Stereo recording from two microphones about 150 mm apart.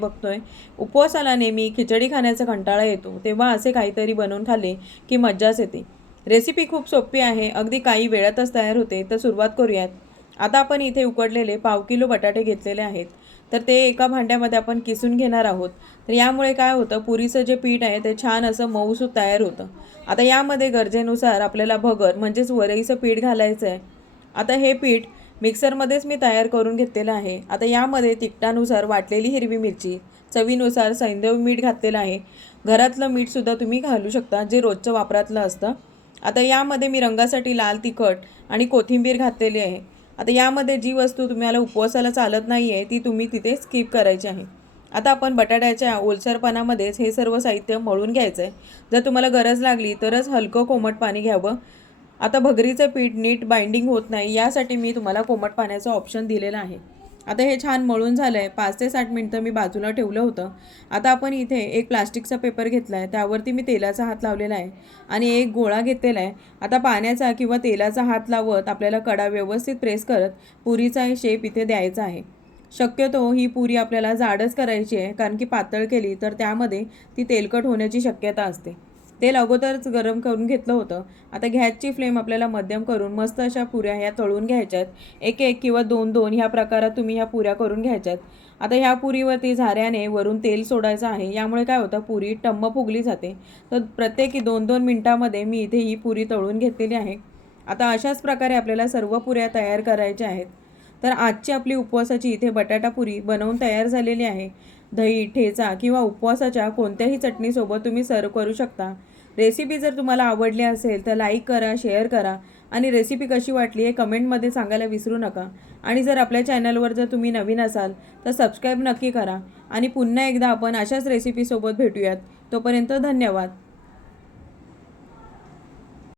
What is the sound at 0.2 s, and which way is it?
A woman's voice, 15° left (ahead or behind).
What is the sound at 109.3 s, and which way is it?
A woman's voice, 10° left (ahead or behind).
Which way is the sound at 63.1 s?
Centre (ahead or behind).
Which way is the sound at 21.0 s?
15° left (ahead or behind).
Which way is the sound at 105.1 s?
10° left (ahead or behind).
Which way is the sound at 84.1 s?
5° left (ahead or behind).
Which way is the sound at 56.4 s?
Centre (ahead or behind).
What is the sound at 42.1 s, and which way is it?
A woman's voice, 20° left (ahead or behind).